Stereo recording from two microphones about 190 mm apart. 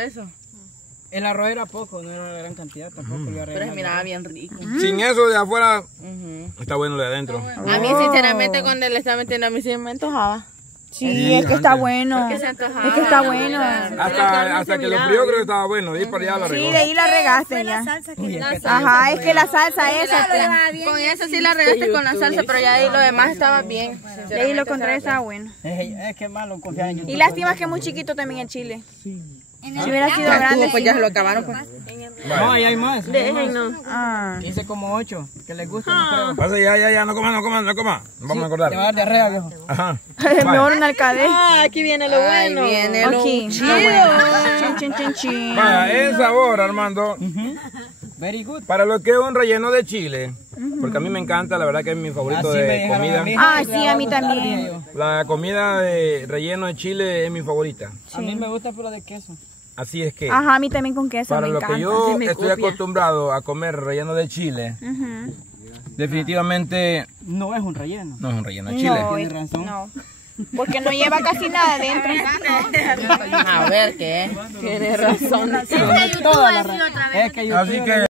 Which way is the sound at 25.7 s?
35° left (ahead or behind).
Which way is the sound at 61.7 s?
10° right (ahead or behind).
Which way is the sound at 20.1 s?
50° right (ahead or behind).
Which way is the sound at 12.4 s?
50° right (ahead or behind).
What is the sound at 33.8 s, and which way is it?
Speech, 10° left (ahead or behind).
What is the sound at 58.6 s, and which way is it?
Speech, 30° left (ahead or behind).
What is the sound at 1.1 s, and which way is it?
Speech, 40° left (ahead or behind).